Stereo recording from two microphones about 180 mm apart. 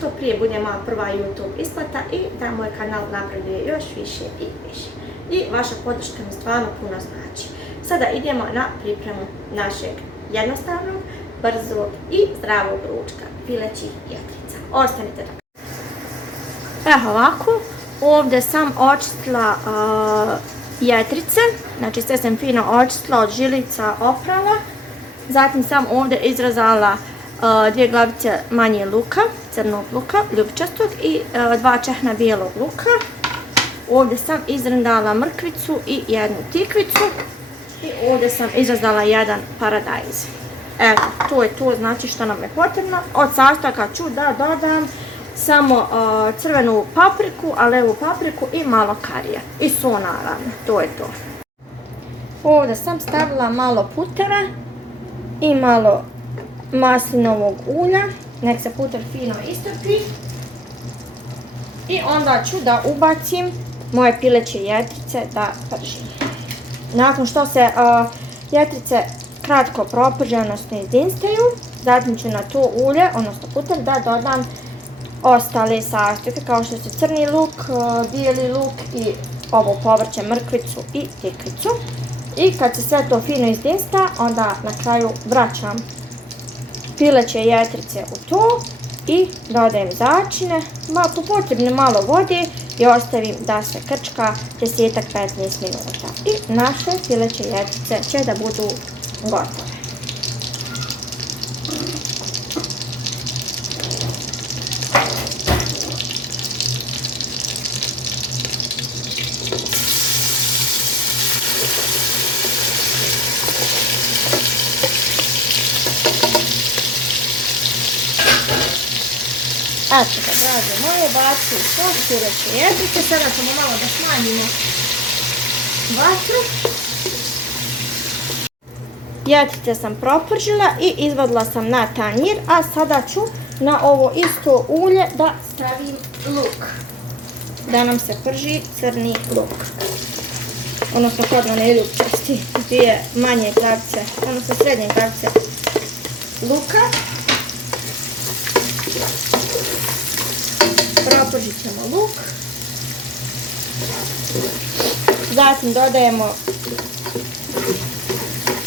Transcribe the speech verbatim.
Što prije bude moja prva YouTube isplata i da moj kanal napreduje još više i više. I vaša podrška mi stvarno puno znači. Sada idemo na pripremu našeg jednostavnog, brzog i zdravog ručka, pilećih jetrica. Ostanite tako. Evo ovako, ovdje sam očistila uh, jetrice, znači sve sam fino očistila od žilica, oprala. Zatim sam ovdje izrezala uh, dvije glavice manje luka, crnog luka, ljubičastog i uh, dva čehna bijelog luka. Ovdje sam izrendala mrkvicu i jednu tikvicu. I ovdje sam izrezala jedan paradajz. Evo, to je to, znači što nam je potrebno. Od sastojaka ću da dodam samo uh, crvenu papriku, alevu papriku i malo karija. I sol naravno, to je to. Ovdje sam stavila malo putera i malo maslinovog ulja. Nek se puter fino istopi. I onda ću da ubacim moje pileće jetrice da pržim. Nakon što se uh, jetrice kratko proprže, odnosno izinstaju, zatim ću na to ulje, odnosno puter, da dodam ostale sastojke kao što su crni luk, bijeli luk i ovo povrće, mrkvicu i tikvicu. I kad se sve to fino izdinsta, onda na kraju vraćam pileće jetrice u to i dodajem začine, po potrebno malo vode i ostavim da se krčka deset do petnaest minuta. I naše pileće jetrice će da budu gotove. Eto ga, drage moje, bacim to pileće jetrice. Sada ćemo malo da smanjimo vatru. Jetrice sam propržila i izvadila sam na tanjir, a sada ću na ovo isto ulje da stavim luk. Da nam se prži crni luk. Odnosno kod one ljubčasti, dvije manje glavice, odnosno srednje glavice luka. Propržit ćemo luk. Zatim dodajemo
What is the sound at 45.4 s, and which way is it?
A woman's voice, 30° left (ahead or behind).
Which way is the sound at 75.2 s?
5° right (ahead or behind).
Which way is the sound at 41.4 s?
10° right (ahead or behind).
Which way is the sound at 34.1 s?
Centre (ahead or behind).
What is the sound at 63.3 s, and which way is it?
Speech, 5° right (ahead or behind).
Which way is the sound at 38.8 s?
5° right (ahead or behind).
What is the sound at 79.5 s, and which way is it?
Speech, 5° right (ahead or behind).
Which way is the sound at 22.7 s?
5° left (ahead or behind).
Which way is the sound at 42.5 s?
10° left (ahead or behind).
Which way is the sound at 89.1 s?
5° right (ahead or behind).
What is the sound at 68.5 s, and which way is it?
Speech, 10° right (ahead or behind).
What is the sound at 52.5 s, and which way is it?
Speech, 15° right (ahead or behind).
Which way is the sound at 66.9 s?
20° right (ahead or behind).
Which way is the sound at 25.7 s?
Centre (ahead or behind).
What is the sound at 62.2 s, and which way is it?
A woman's voice, 25° right (ahead or behind).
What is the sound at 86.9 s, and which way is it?
Speech, 5° right (ahead or behind).